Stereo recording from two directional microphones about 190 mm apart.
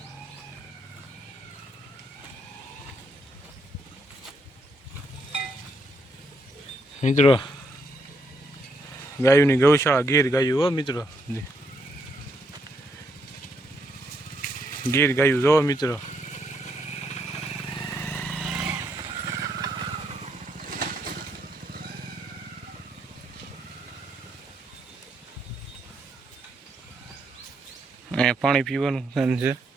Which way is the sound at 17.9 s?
10° left (ahead or behind).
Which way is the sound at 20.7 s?
45° right (ahead or behind).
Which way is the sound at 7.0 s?
40° left (ahead or behind).